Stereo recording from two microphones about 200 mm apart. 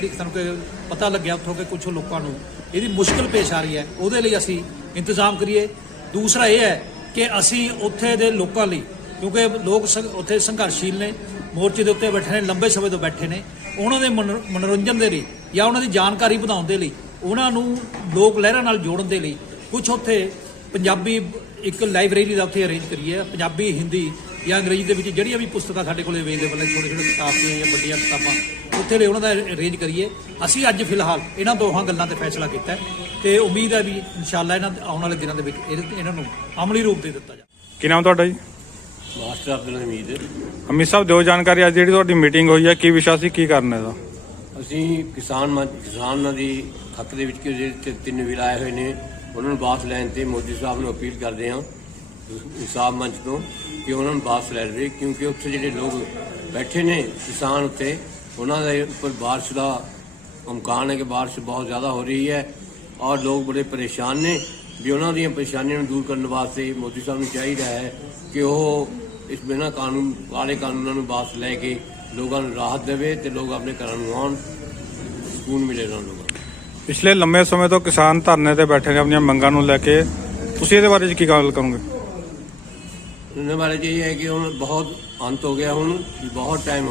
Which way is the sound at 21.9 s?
5° right (ahead or behind).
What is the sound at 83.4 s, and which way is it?
Speech, 5° right (ahead or behind).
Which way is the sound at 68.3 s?
5° right (ahead or behind).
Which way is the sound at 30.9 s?
30° right (ahead or behind).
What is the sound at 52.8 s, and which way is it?
A man's voice, 5° right (ahead or behind).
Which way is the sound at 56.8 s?
5° right (ahead or behind).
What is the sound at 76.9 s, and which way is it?
Speech, 10° right (ahead or behind).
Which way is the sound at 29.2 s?
5° right (ahead or behind).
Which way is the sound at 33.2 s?
5° right (ahead or behind).